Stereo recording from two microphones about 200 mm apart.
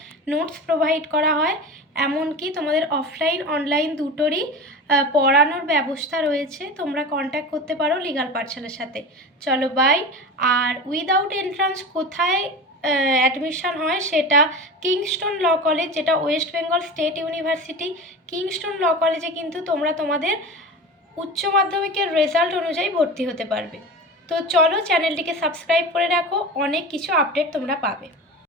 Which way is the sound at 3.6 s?
5° left (ahead or behind).